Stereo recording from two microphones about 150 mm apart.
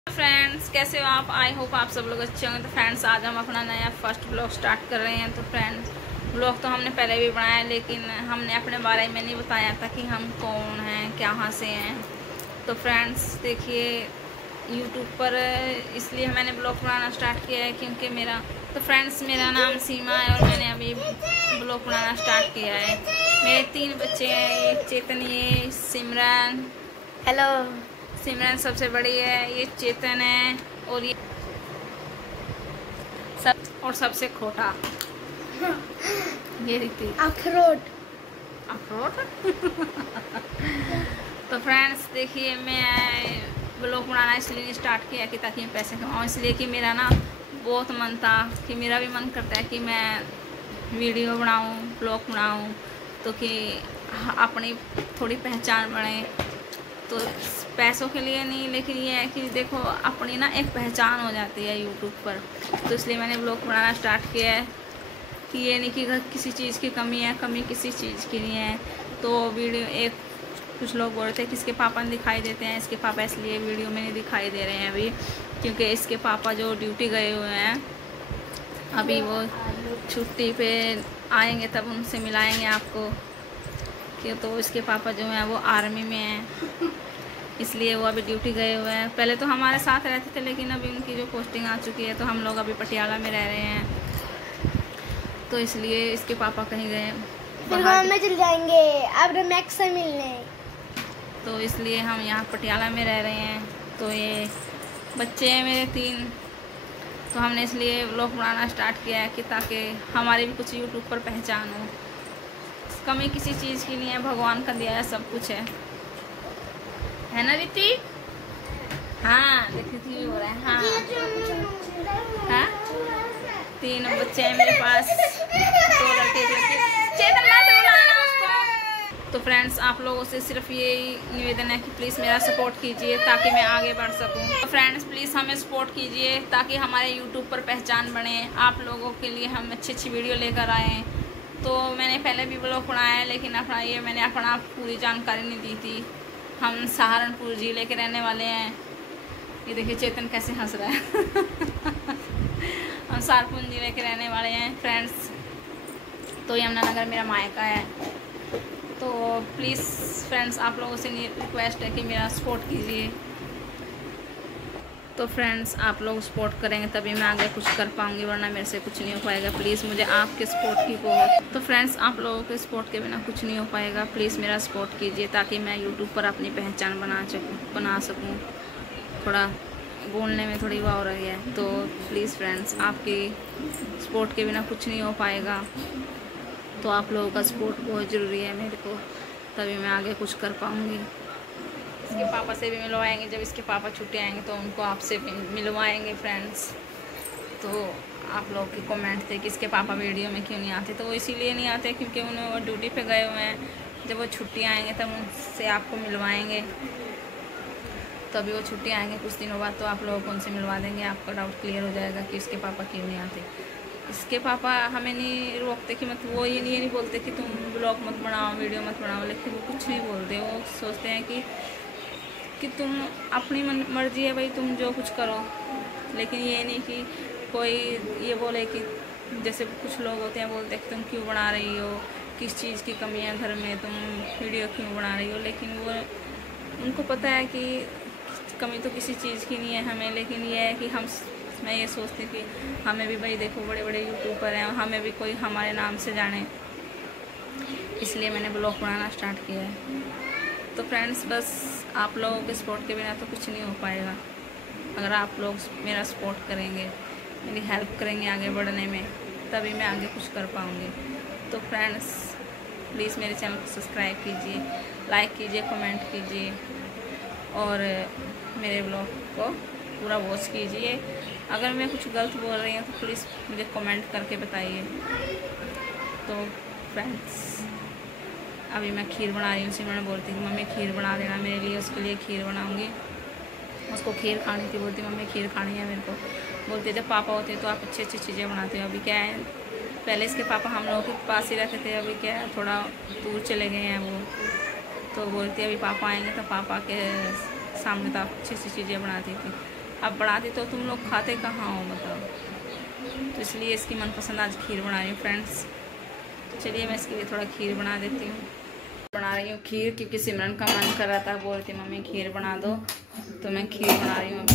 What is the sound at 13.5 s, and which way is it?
A woman's voice, 5° right (ahead or behind).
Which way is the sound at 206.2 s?
10° right (ahead or behind).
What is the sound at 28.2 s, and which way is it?
A woman's voice, 25° right (ahead or behind).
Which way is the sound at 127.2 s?
5° right (ahead or behind).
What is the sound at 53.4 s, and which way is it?
A woman's voice, centre (ahead or behind).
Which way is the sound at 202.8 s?
10° right (ahead or behind).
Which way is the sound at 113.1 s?
5° left (ahead or behind).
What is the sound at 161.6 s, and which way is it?
Speech, centre (ahead or behind).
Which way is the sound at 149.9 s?
5° left (ahead or behind).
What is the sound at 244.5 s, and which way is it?
Speech, 10° right (ahead or behind).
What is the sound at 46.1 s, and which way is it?
A woman's voice, centre (ahead or behind).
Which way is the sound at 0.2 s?
5° right (ahead or behind).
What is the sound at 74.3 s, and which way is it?
Speech, 5° right (ahead or behind).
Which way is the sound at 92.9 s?
Centre (ahead or behind).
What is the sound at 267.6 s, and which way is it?
Speech, 10° right (ahead or behind).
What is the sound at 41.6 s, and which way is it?
Speech, centre (ahead or behind).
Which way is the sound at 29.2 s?
5° right (ahead or behind).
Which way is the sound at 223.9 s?
5° right (ahead or behind).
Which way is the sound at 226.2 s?
15° right (ahead or behind).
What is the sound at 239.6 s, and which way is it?
Speech, 10° right (ahead or behind).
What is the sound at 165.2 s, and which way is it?
Speech, 5° right (ahead or behind).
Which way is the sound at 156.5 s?
Centre (ahead or behind).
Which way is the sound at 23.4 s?
5° right (ahead or behind).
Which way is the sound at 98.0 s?
20° right (ahead or behind).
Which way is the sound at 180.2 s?
5° right (ahead or behind).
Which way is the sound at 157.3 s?
5° left (ahead or behind).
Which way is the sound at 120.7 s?
25° left (ahead or behind).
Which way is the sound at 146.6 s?
5° left (ahead or behind).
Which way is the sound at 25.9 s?
20° right (ahead or behind).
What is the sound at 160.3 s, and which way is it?
A woman's voice, 5° left (ahead or behind).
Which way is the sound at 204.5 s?
10° right (ahead or behind).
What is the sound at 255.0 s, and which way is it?
Speech, 5° right (ahead or behind).